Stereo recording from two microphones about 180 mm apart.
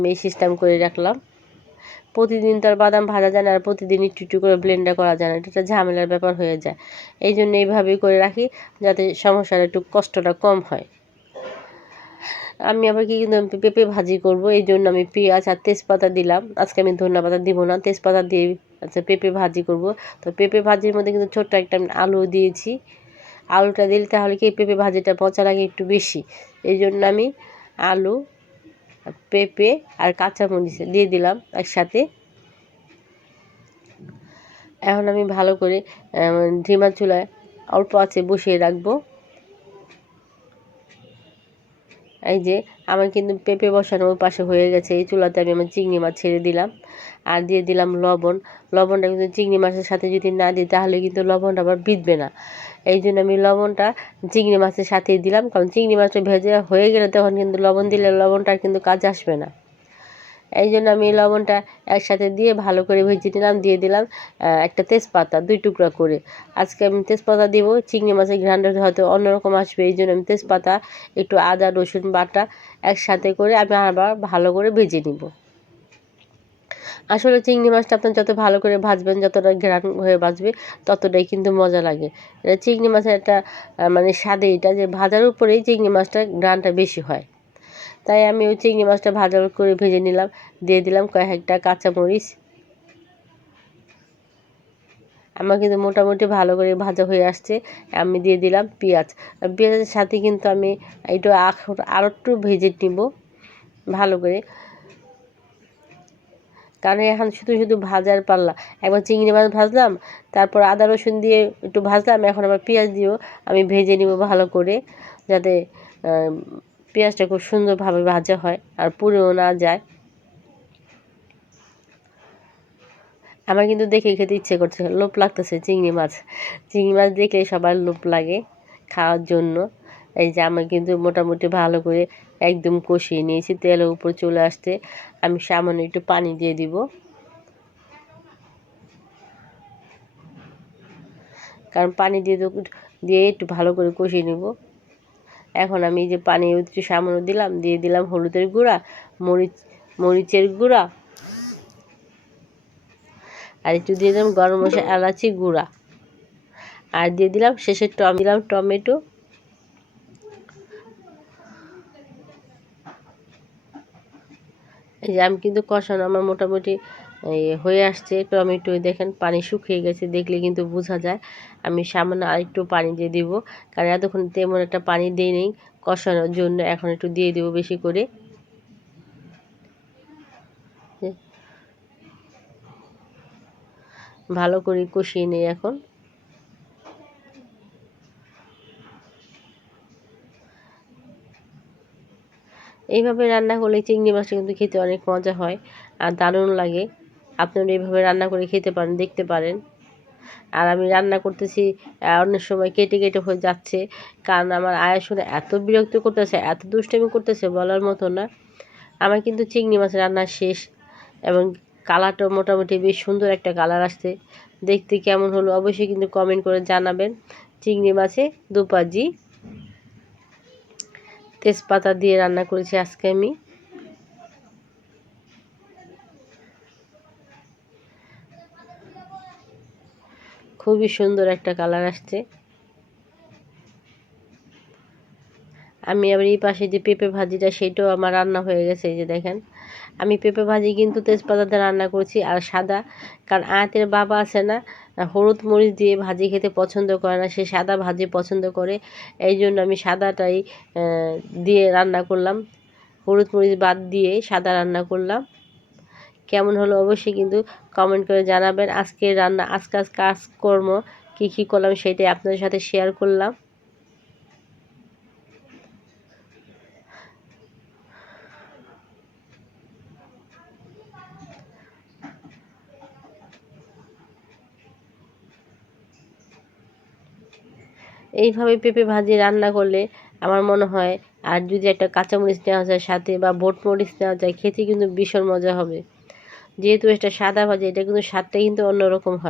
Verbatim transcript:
এই সিস্টেম করে রাখলাম। প্রতিদিন তো আর বাদাম ভাজা যায় না, আর প্রতিদিন একটু একটু করে ব্লেন্ডার করা যায় না, এটা একটা ঝামেলার ব্যাপার হয়ে যায়। এই জন্য এইভাবেই করে রাখি যাতে সমস্যার একটু কষ্টটা কম হয়। আমি আবার কি কিন্তু পেঁপে ভাজি করব, এই জন্য আমি পেঁয়াজ আর তেজপাতা দিলাম। আজকে আমি ধনিয়া পাতা দিব না, তেজপাতা দিয়ে আচ্ছা পেঁপে ভাজি করব। তো পেঁপে ভাজির মধ্যে কিন্তু ছোট্ট একটা আলু দিয়েছি। আলুটা দিলে তাহলে কি পেঁপে ভাজিটা মজা লাগে একটু বেশি, এই জন্য আমি আলু, পেঁপে আর কাঁচামরিচ দিয়ে দিলাম একসাথে। এখন আমি ভালো করে ধিমা চুলায় অল্প আঁচে বসিয়ে রাখবো। এই যে আমার কিন্তু পেঁপে বসানো ওই পাশে হয়ে গেছে। এই চুলাতে আমি আমার চিংড়ি মাছ ছেড়ে দিলাম আর দিয়ে দিলাম লবণ। লবণটা কিন্তু চিংড়ি মাছের সাথে যদি না দিই তাহলে কিন্তু লবণটা আবার বিঁধবে না, এই জন্য আমি লবণটা চিংড়ি মাছের সাথেই দিলাম। কারণ চিংড়ি মাছটা ভেজে হয়ে গেলে তখন কিন্তু লবণ দিলে লবণটা কিন্তু কাজে আসবে না, এই জন্য আমি লবণটা একসাথে দিয়ে ভালো করে ভেজে নিলাম। দিয়ে দিলাম একটা তেজপাতা দুই টুকরা করে। আজকে আমি তেজপাতা দিব, চিংড়ি মাছের ঘ্রাণটা হয়তো অন্যরকম আসবে, এই জন্য আমি তেজপাতা একটু আদা রসুন বাটা একসাথে করে আমি আবার ভালো করে ভেজে নিব। আসলে চিংড়ি মাছটা আপনার যত ভালো করে ভাজবেন, যতটা ঘ্রাণ হয়ে ভাজবে ততটাই কিন্তু মজা লাগে। এটা চিংড়ি মাছের একটা মানে স্বাদে এটা যে ভাজার উপরেই চিংড়ি মাছটা ঘ্রাণটা বেশি হয়, তাই আমি ওই চিংড়ি মাছটা ভাজা করে ভেজে নিলাম। দিয়ে দিলাম কয়েকটা কাঁচামরিচ। আমার কিন্তু মোটামুটি ভালো করে ভাজা হয়ে আসছে। আমি দিয়ে দিলাম পেঁয়াজ। পেঁয়াজের সাথে কিন্তু আমি একটু আরও একটু ভেজে নিব ভালো করে, কারণ এখন শুধু শুধু ভাজার পাল্লা। একবার চিংড়ি মাছ ভাজলাম, তারপর আদা রসুন দিয়ে একটু ভাজলাম, এখন আবার পেঁয়াজ দিয়েও আমি ভেজে নিব ভালো করে, যাতে পেঁয়াজটা খুব সুন্দরভাবে ভাজা হয় আর পুড়েও না যায়। আমার কিন্তু দেখে খেতে ইচ্ছে করছে, লোভ লাগতেছে চিংড়ি মাছ। চিংড়ি মাছ দেখলে সবার লোভ লাগে খাওয়ার জন্য। এই যে আমি কিন্তু মোটামুটি ভালো করে একদম কষিয়ে নিয়েছি, তেলের উপর চলে আসতে আমি সামান্য একটু পানি দিয়ে দিব, কারণ পানি দিয়ে দিয়ে একটু ভালো করে কষিয়ে নিব। এখন আমি যে পানি একটু সামান্য দিলাম, দিয়ে দিলাম হলুদের গুঁড়া, মরিচ মরিচের গুঁড়া আর একটু দিয়ে দিলাম গরম মশলা এলাচি গুঁড়া, আর দিয়ে দিলাম শেষে টম দিলাম টমেটো। এই যে আমি কিন্তু কষানো আমার মোটামুটি হয়ে আসছে। টমেটো দেখেন পানি শুকিয়ে গেছে, দেখলে কিন্তু বোঝা যায়। আমি সামান্য আরেকটু পানি দিয়ে দিব, কারণ এতক্ষণ তেমন একটা পানি দিয়ে নেই কষানোর জন্য, এখন একটু দিয়ে দিব বেশি করে। ভালো করে কষিয়ে নেই এখন। এইভাবে রান্না করলে চিংড়ি মাছটা কিন্তু খেতে অনেক মজা হয় আর দারুণ লাগে। আপনারা এইভাবে রান্না করে খেতে পারেন, দেখতে পারেন। আর আমি রান্না করতেছি অনেক সময় কেটে কেটে হয়ে যাচ্ছে, কারণ আমার আয়াসনে এত বিরক্ত করতেছে, এত দুষ্টামি করতেছে বলার মতো না। আমার কিন্তু চিংড়ি মাছ রান্না শেষ এবং কালারটাও মোটামুটি বেশ সুন্দর একটা কালার আসছে। দেখতে কেমন হলো অবশ্যই কিন্তু কমেন্ট করে জানাবেন। চিংড়ি মাছে দুপাজি তেজপাতা দিয়ে রান্না করেছি আজকে আমি। খুবই সুন্দর একটা কালার আসছে। আমি আবার এই পাশে যে পেঁপে ভাজিটা সেটাও আমার রান্না হয়ে গেছে। এই যে দেখেন আমি পেঁপে ভাজি কিন্তু তেজপাতাতে রান্না করছি আর সাদা, কারণ আয়াতের বাবা আছে না হলুদ মরিচ দিয়ে ভাজি খেতে পছন্দ করে না, সে সাদা ভাজি পছন্দ করে, এই জন্য আমি সাদাটাই দিয়ে রান্না করলাম, হলুদ মরিচ বাদ দিয়ে সাদা রান্না করলাম। কেমন হলো অবশ্যই কিন্তু কমেন্ট করে জানাবেন। আজকে রান্না আজকে আজ কাজকর্ম কী কী করলাম সেটাই আপনাদের সাথে শেয়ার করলাম। এইভাবে পেঁপে ভাজি রান্না করলে আমার মনে হয় আর যদি একটা কাঁচামরিচ নেওয়া যায় সাথে বা বোট মরিচ নেওয়া যায়, খেতে কিন্তু ভীষণ মজা হবে। যেহেতু এটা সাদা ভাজি, এটা কিন্তু স্বাদটা কিন্তু অন্যরকম হয়।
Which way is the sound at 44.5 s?
15° left (ahead or behind).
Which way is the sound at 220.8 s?
5° left (ahead or behind).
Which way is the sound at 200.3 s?
5° left (ahead or behind).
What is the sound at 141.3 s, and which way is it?
Speech, 15° left (ahead or behind).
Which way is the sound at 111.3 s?
15° left (ahead or behind).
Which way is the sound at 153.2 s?
Centre (ahead or behind).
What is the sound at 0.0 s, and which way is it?
A woman's voice, 15° left (ahead or behind).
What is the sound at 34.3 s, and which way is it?
A woman's voice, 15° left (ahead or behind).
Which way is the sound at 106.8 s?
15° left (ahead or behind).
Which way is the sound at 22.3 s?
15° left (ahead or behind).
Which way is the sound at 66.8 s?
15° left (ahead or behind).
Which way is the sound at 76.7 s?
20° left (ahead or behind).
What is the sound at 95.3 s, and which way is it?
Speech, 15° left (ahead or behind).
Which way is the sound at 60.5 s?
15° left (ahead or behind).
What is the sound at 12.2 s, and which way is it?
A woman's voice, 15° left (ahead or behind).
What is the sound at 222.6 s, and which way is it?
A woman's voice, 5° left (ahead or behind).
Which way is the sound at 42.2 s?
15° left (ahead or behind).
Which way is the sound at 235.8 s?
5° left (ahead or behind).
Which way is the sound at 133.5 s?
10° left (ahead or behind).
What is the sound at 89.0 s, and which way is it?
Speech, 15° left (ahead or behind).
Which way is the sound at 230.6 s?
5° left (ahead or behind).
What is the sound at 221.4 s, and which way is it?
Speech, 5° left (ahead or behind).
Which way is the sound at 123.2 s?
15° left (ahead or behind).